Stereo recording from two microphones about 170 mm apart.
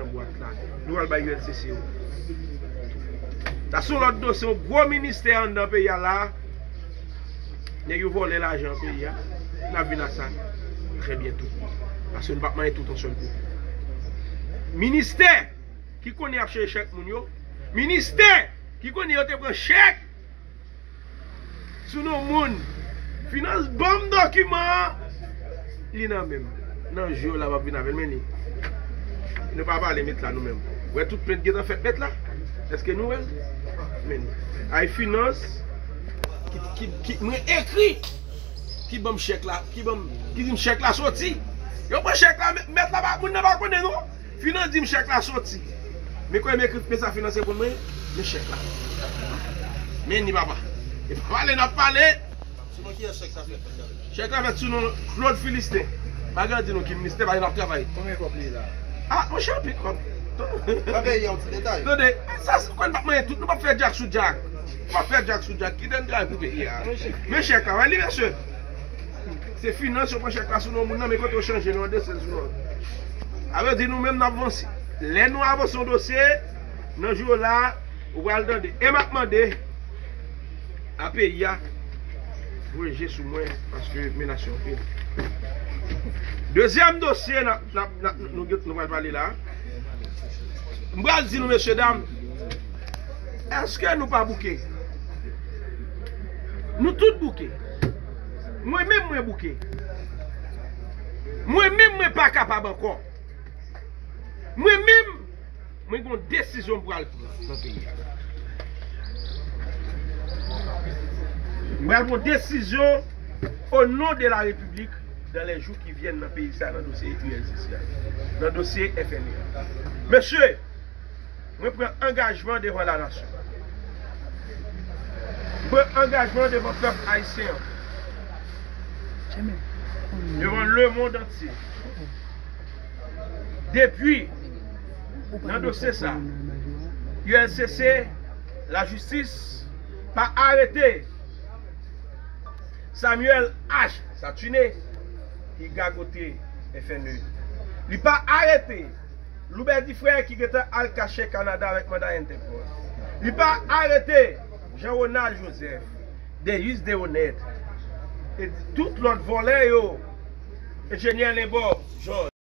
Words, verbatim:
Nous allons bailler U N C C. Dans son autre dossier, un gros ministère dans le pays là, nous avons volé l'argent dans le pays. Nous avons vu ça très bientôt. Parce que nous ne pouvons pas tout en seul coup. Ministère qui connaît acheter chèque mounio, ministère qui connaît te prendre chèque sous nos moun, finance bon document, li nan même. Nan jour là va venir avec meni. Ne pas parler mettre là nous même. Ouais toute plainte qui est fait mettre là. Est-ce que nous même meni. Ay finance qui qui qui écrit qui bon chèque là, qui bon qui dit chèque là sorti. Yo pas chèque là mettre là moun n'a pas connaît non. Finance dit chèque là sorti. Mais quand il écrit mais ça financer pour moi, mais chèque là. Mais ni papa. Et parler n'a parler. Sinon qui est chèque ça fait? Chèque là fait sous nom Claude Philistin. Pas garder nous qui ministère va y travailler. Combien copier là? Ah, mon chapitre comme. Pas payer un petit détail. Non, ça c'est quoi pas tout nous pas faire jack sous jack. Pas faire jack sous jack qui donne drive pour payer. Mais chèque là, allez monsieur. C'est finance pour chèque là sous nom mais quand on change nous descend sous nom. Avec dit nous même n'avancer. Les nous avancer son dossier dans jour là, on va le demander. Et m'a demandé à payer pour j'ai sous moi parce que menace en pile. Deuxième dossier, nous allons parler là. Je vais dire, messieurs, dames, est-ce que nous pas bouquer? Nous tous bouquer. Moi-même, moi bouquer. Moi-même, moi pas capable encore. Moi-même, moi j'ai une décision pour aller dans le pays. Moi j'ai une décision au nom de la République. Dans les jours qui viennent dans le pays, dans le dossier U N C C, dans le dossier F N I. Monsieur, je prends engagement devant la nation. Je prends engagement devant le peuple haïtien. Devant le monde entier. Depuis, dans le dossier ça, U N C C, la justice, pas arrêté Samuel H. Satuné. Qui gagoté F N E. Il n'a pas arrêté Louberti frère qui était al caché Canada avec mandat Interpol. Il n'a pas arrêté Jean-Ronald Joseph, Deus de Honnête, et tout l'autre volet, ingénieur Limbo, Georges.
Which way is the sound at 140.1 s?
35° left (ahead or behind).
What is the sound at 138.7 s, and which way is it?
Speech, 30° left (ahead or behind).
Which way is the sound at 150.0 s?
15° left (ahead or behind).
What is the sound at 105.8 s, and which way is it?
A man's voice, 25° left (ahead or behind).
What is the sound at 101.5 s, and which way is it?
A man's voice, 30° left (ahead or behind).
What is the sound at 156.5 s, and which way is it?
Speech, 15° left (ahead or behind).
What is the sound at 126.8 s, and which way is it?
A man's voice, 25° left (ahead or behind).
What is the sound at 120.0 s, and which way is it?
A man's voice, 20° left (ahead or behind).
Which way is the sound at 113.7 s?
20° left (ahead or behind).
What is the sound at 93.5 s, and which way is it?
Speech, 20° left (ahead or behind).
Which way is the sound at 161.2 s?
20° left (ahead or behind).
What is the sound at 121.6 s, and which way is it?
A man's voice, 25° left (ahead or behind).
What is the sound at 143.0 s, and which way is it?
A man's voice, 25° left (ahead or behind).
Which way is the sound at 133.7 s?
35° left (ahead or behind).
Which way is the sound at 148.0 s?
20° left (ahead or behind).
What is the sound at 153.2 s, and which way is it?
A man's voice, 20° left (ahead or behind).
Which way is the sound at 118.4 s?
20° left (ahead or behind).